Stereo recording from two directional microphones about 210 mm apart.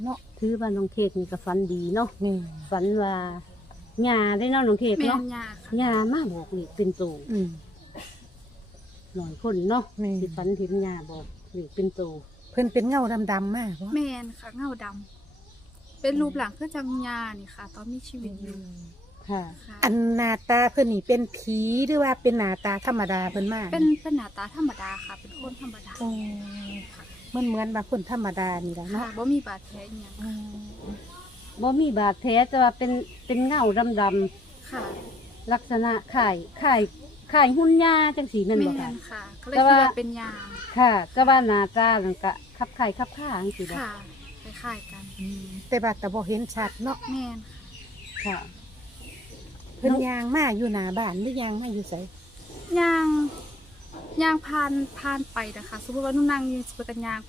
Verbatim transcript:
เนาะถือว่าน้องเค้กนี่ก็ฝันดีเนาะฝันว่าหญ้าได้เนาะน้องเค้กเนาะหญ้ามาบอกนี่เป็นโตอืมหน่อยคนเนาะสิฝันเห็นหญ้าบอกนี่เป็นโตเพิ่นเป็นเงาดำๆมากแม่นค่ะเงาดำเป็นรูปหลังเพื่อจังหญ้านี่ค่ะตอนมีชีวิตอยู่ค่ะอันหน้าตาเพิ่นนี่เป็นผีหรือว่าเป็นหน้าตาธรรมดาเพิ่นมาเป็นเป็นหน้าตาธรรมดาค่ะเป็นคนธรรมดาโอ้ค่ะมันเหมือนว่าคนธรรมดานี่แหละเนาะบ่มีบาดแผลอีหยังบ่มีบาดแผลแต่ว่าเป็นเป็นเงาดำๆค่ะลักษณะคล้ายคล้ายคล้ายหุ่นหญ้าจังสีนั่นบ่ค่ะแต่ว่าเป็นหญ้าค่ะแต่ว่าหน้าตานั่นก็คับคล้ายคับค้าจังซี่บ่ค่ะคล้ายๆกันแต่ว่าแต่บ่เห็นชัดเนาะแม่นค่ะเพิ่นย่างมาอยู่หน้าบ้านหรือย่างมาอยู่ไสย่างย่างผ่านผ่านไปนะคะสมมุติว่าหนูนั่งอยู่เพิ่นก็ย่าง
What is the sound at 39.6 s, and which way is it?
Speech, 25° left (ahead or behind).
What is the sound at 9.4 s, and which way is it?
Speech, 20° left (ahead or behind).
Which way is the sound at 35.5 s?
20° left (ahead or behind).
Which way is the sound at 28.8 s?
Centre (ahead or behind).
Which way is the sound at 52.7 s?
Centre (ahead or behind).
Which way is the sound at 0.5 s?
15° left (ahead or behind).